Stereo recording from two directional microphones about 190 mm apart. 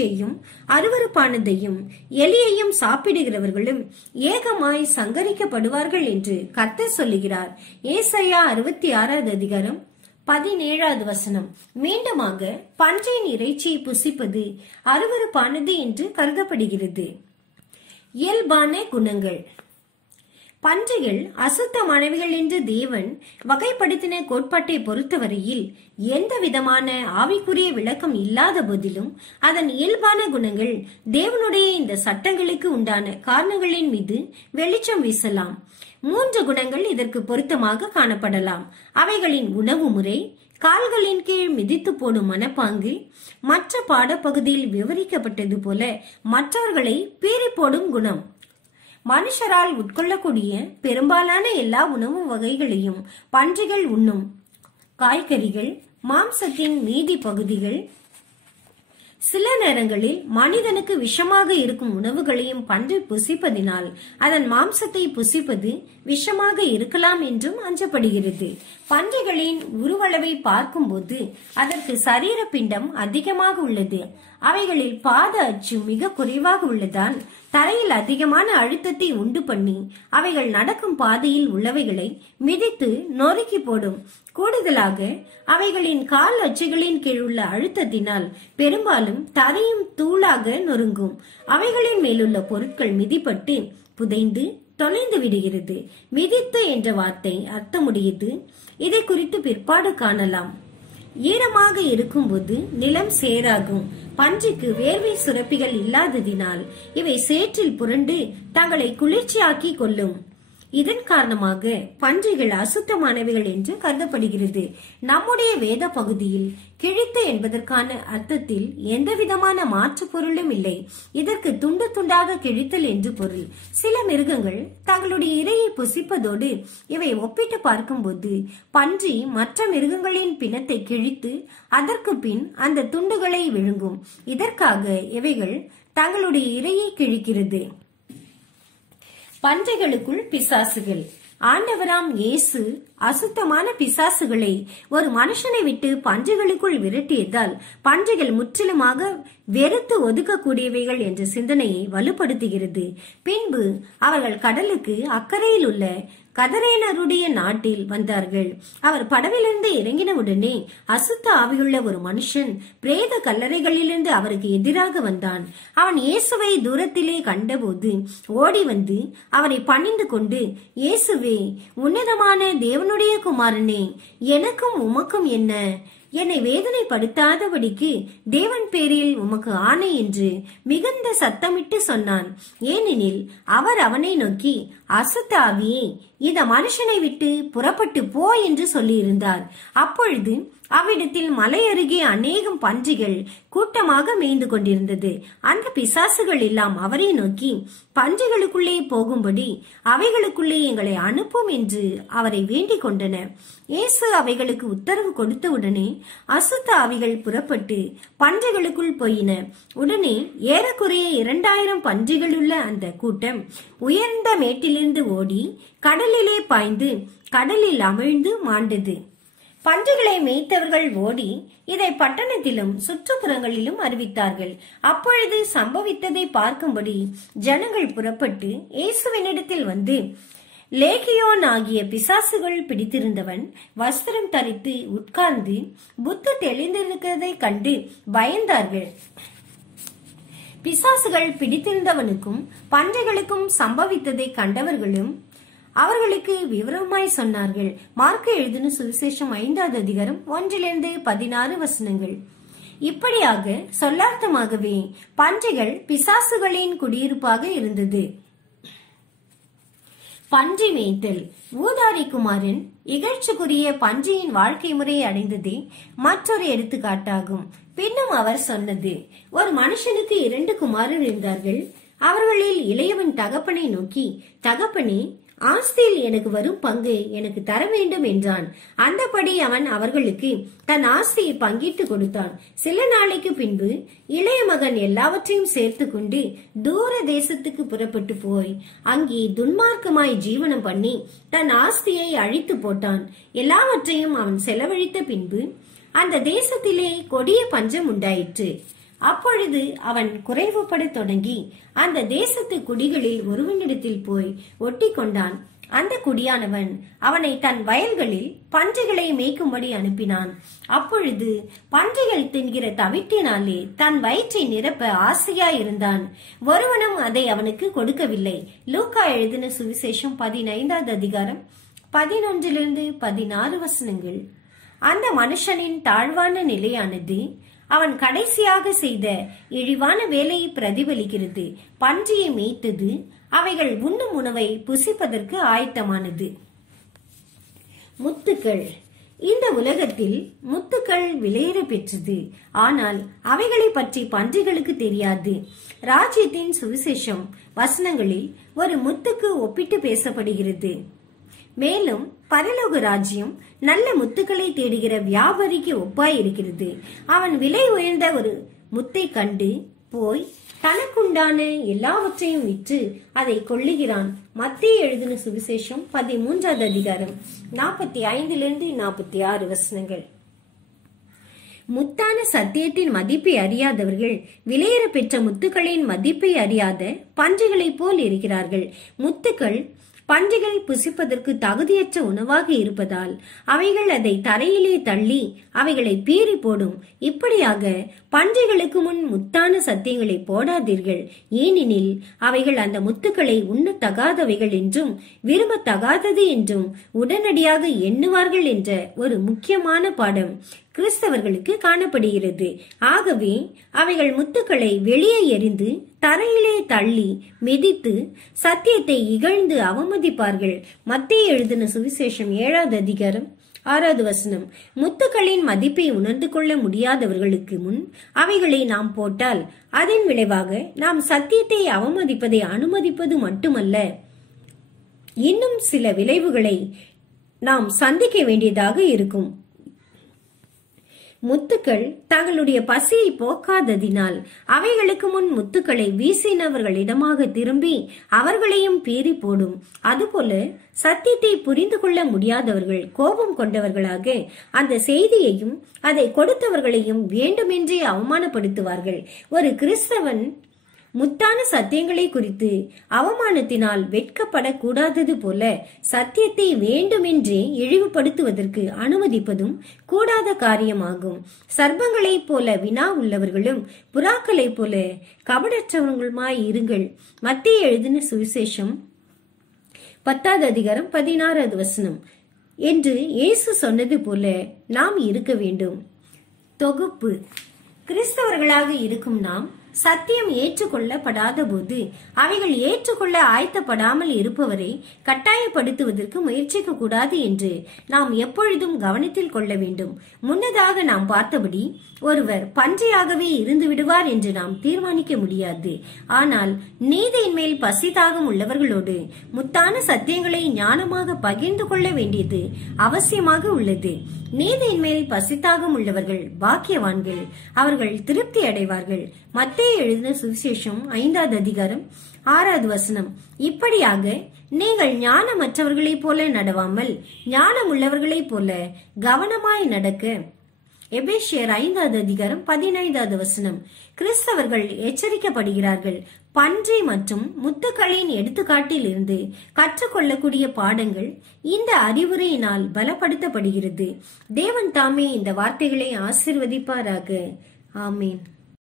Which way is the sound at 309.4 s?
20° left (ahead or behind).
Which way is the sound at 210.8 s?
20° left (ahead or behind).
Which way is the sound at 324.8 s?
15° left (ahead or behind).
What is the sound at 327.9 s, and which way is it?
A woman's voice, 20° left (ahead or behind).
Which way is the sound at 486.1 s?
10° left (ahead or behind).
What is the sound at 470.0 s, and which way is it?
A woman's voice, 10° left (ahead or behind).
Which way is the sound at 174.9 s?
10° left (ahead or behind).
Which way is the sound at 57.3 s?
30° left (ahead or behind).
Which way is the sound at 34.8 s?
20° left (ahead or behind).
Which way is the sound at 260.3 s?
30° left (ahead or behind).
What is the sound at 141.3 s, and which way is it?
A woman's voice, 15° left (ahead or behind).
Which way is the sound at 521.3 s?
15° left (ahead or behind).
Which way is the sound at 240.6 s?
20° left (ahead or behind).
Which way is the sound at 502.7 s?
10° left (ahead or behind).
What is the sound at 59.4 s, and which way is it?
A woman's voice, 25° left (ahead or behind).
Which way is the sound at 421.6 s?
5° left (ahead or behind).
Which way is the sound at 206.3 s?
10° left (ahead or behind).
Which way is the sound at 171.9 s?
10° left (ahead or behind).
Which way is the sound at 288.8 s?
25° left (ahead or behind).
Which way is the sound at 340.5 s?
15° left (ahead or behind).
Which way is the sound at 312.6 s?
20° left (ahead or behind).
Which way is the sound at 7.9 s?
15° left (ahead or behind).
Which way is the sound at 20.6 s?
25° left (ahead or behind).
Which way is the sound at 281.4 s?
20° left (ahead or behind).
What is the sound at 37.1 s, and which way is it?
A woman's voice, 30° left (ahead or behind).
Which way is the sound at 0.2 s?
20° left (ahead or behind).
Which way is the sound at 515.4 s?
10° left (ahead or behind).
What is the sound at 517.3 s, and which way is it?
A woman's voice, 25° left (ahead or behind).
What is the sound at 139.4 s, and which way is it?
Speech, 25° left (ahead or behind).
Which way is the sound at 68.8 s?
25° left (ahead or behind).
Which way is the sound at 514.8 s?
15° left (ahead or behind).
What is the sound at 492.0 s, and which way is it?
A woman's voice, 15° left (ahead or behind).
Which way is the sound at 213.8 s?
20° left (ahead or behind).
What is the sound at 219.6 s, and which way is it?
Speech, 20° left (ahead or behind).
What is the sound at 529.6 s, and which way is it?
A woman's voice, 25° left (ahead or behind).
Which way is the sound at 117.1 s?
20° left (ahead or behind).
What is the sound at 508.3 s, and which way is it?
A woman's voice, 20° left (ahead or behind).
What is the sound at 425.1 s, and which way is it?
A woman's voice, 10° left (ahead or behind).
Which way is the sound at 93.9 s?
25° left (ahead or behind).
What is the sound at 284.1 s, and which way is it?
A woman's voice, 20° left (ahead or behind).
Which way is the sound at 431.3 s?
15° left (ahead or behind).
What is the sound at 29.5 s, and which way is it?
A woman's voice, 25° left (ahead or behind).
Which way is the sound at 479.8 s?
15° left (ahead or behind).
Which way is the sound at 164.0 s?
15° left (ahead or behind).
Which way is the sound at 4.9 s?
20° left (ahead or behind).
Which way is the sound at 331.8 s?
20° left (ahead or behind).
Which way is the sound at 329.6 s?
20° left (ahead or behind).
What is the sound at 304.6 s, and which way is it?
A woman's voice, 25° left (ahead or behind).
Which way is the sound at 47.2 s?
25° left (ahead or behind).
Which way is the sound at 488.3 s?
10° left (ahead or behind).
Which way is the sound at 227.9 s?
25° left (ahead or behind).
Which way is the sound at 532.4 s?
25° left (ahead or behind).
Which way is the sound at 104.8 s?
25° left (ahead or behind).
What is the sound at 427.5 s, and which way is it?
A woman's voice, 10° left (ahead or behind).